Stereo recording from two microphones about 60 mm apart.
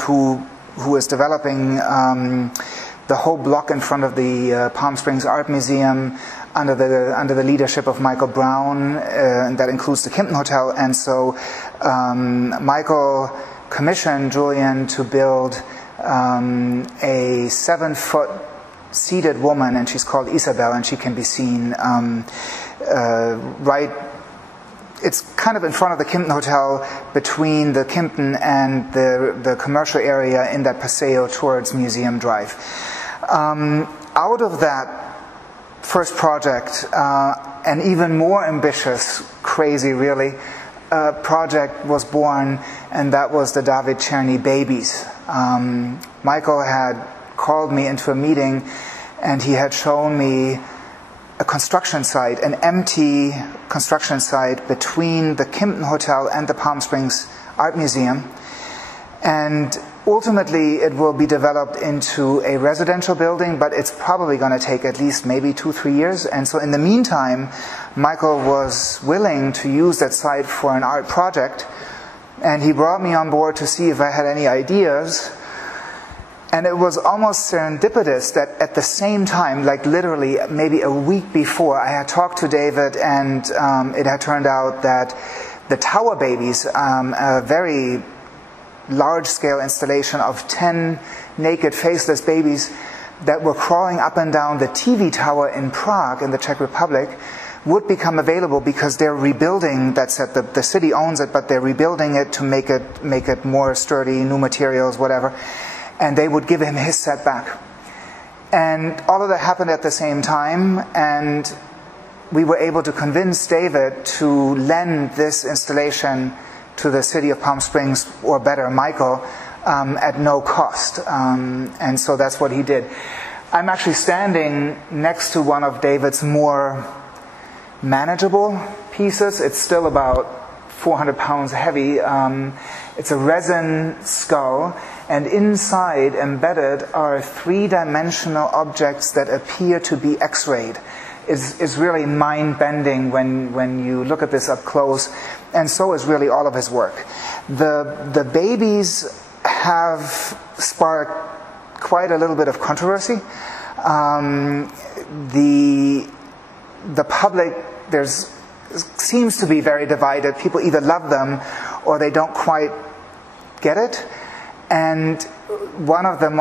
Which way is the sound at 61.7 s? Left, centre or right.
Left.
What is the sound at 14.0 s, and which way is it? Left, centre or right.
Speech, left.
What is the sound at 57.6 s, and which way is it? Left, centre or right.
A woman's voice, centre.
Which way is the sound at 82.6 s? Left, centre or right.
Left.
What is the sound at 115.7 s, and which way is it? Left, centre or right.
A man's voice, left.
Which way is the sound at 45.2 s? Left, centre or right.
Left.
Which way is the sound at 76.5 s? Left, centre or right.
Left.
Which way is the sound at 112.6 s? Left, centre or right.
Left.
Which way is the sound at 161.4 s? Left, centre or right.
Left.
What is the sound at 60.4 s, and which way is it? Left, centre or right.
Speech, left.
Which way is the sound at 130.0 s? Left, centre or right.
Centre.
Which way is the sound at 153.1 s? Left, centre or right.
Left.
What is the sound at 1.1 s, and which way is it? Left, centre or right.
Mantra, left.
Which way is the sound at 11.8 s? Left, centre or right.
Left.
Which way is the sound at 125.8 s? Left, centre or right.
Left.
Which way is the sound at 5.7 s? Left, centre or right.
Left.